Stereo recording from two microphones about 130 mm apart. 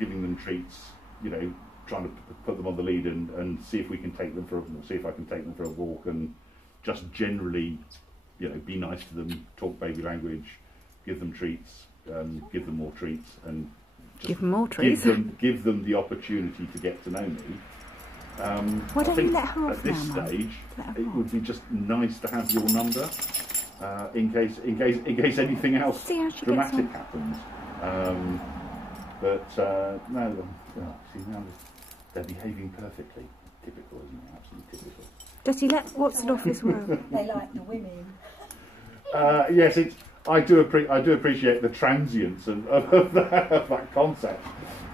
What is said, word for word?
giving them treats, you know, trying to put them on the lead and, and see if we can take them for a, see if I can take them for a walk, and just generally, you know, be nice to them, talk baby language, give them treats, um, give them more treats, and just give them more treats. Give them, give them the opportunity to get to know me. Um, Why don't I think you let her off at this now, stage, it off. would be just nice to have your number uh, in case, in case, in case anything else dramatic happens. Um, but uh, no, oh, see now they're behaving perfectly. Typical, isn't it? Absolutely typical. Does he let Watson off as well? They like the women. Uh, yes, it's. I do. Appre I do appreciate the transience of, of, of, that, of that concept.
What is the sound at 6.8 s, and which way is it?
Speech, 15° left (ahead or behind).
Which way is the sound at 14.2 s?
15° left (ahead or behind).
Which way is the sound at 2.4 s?
15° left (ahead or behind).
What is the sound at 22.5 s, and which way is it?
Speech, centre (ahead or behind).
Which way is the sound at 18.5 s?
20° left (ahead or behind).